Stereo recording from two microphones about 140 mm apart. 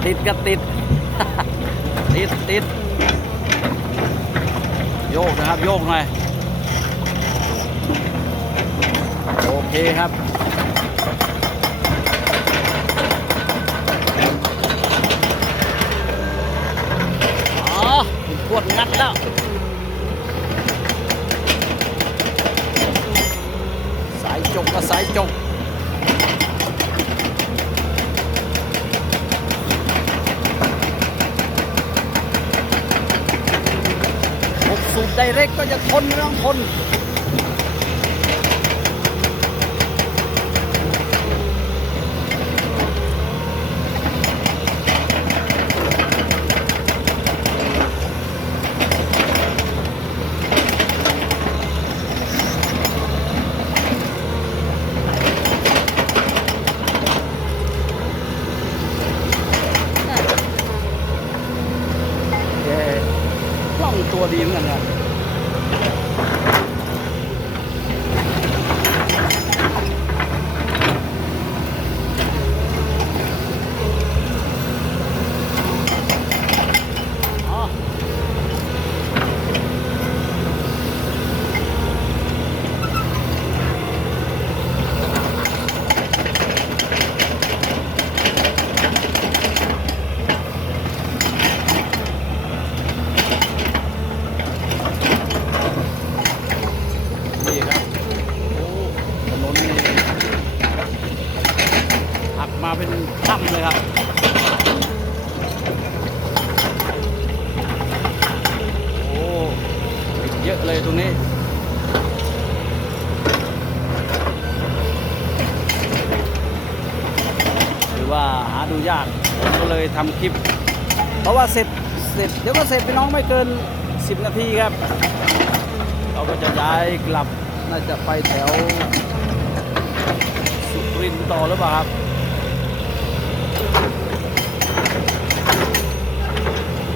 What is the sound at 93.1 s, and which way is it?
Mechanisms, 75° right (ahead or behind).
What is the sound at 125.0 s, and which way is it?
Mechanisms, 80° right.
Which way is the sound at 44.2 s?
90° right.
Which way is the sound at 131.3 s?
10° left (ahead or behind).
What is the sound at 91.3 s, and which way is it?
Mechanisms, 80° right.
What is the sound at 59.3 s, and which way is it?
Engine, 90° right.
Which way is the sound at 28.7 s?
80° right.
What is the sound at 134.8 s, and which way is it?
Ratchet, 90° right.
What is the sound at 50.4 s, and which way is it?
Sewing machine, 70° right (ahead or behind).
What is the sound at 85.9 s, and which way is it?
Engine, 90° right.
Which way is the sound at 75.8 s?
75° right (ahead or behind).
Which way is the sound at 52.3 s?
90° right.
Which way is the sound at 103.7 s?
60° right (ahead or behind).